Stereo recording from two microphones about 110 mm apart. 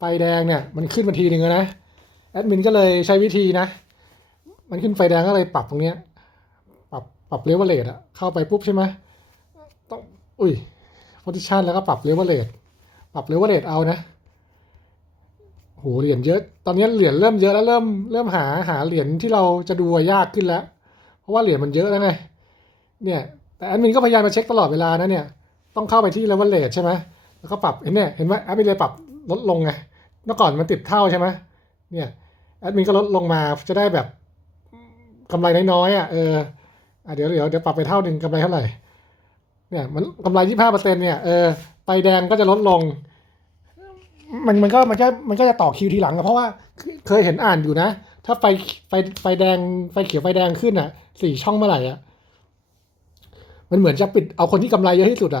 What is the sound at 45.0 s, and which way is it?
Speech, 55° left (ahead or behind).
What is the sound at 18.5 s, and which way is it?
Speech, 45° left (ahead or behind).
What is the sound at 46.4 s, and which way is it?
Speech, 35° left (ahead or behind).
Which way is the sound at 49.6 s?
35° left (ahead or behind).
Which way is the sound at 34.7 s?
15° left (ahead or behind).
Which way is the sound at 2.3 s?
40° left (ahead or behind).